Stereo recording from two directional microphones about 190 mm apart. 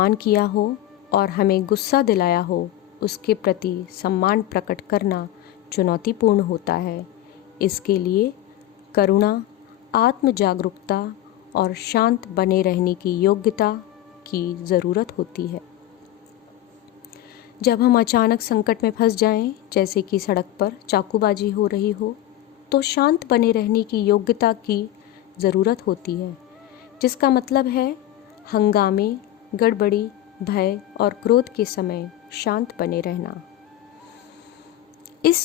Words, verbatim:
मान किया हो और हमें गुस्सा दिलाया हो, उसके प्रति सम्मान प्रकट करना चुनौतीपूर्ण होता है। इसके लिए करुणा, आत्म जागरूकता और शांत बने रहने की योग्यता की ज़रूरत होती है। जब हम अचानक संकट में फंस जाएं, जैसे कि सड़क पर चाकूबाजी हो रही हो, तो शांत बने रहने की योग्यता की ज़रूरत होती है, जिसका मतलब है हंगामे, गड़बड़ी, भय और क्रोध के समय शांत बने रहना। इस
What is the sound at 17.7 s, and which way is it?
A woman's voice, 55° left (ahead or behind).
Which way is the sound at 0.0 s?
55° left (ahead or behind).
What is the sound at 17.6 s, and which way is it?
Speech, 55° left (ahead or behind).